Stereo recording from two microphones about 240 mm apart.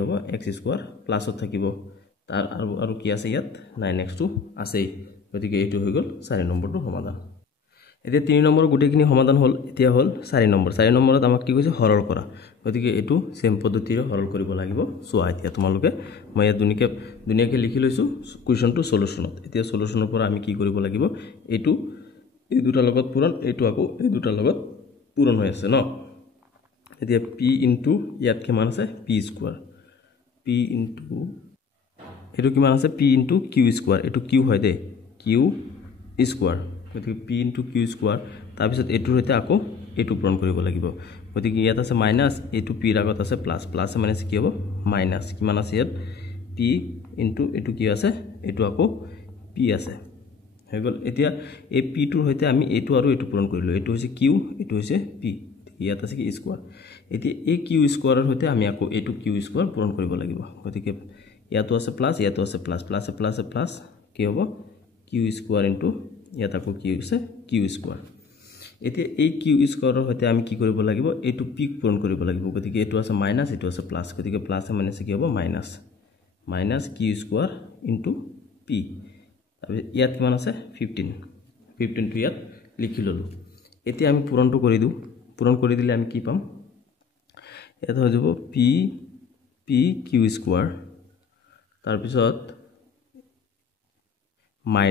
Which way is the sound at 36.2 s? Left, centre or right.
Left.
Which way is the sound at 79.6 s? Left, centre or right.
Left.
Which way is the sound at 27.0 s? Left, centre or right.
Left.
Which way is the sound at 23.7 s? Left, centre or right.
Left.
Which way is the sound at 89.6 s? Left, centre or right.
Left.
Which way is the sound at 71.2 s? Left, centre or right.
Left.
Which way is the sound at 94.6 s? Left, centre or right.
Left.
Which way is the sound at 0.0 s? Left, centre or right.
Left.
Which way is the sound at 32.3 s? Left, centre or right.
Left.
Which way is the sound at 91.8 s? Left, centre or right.
Left.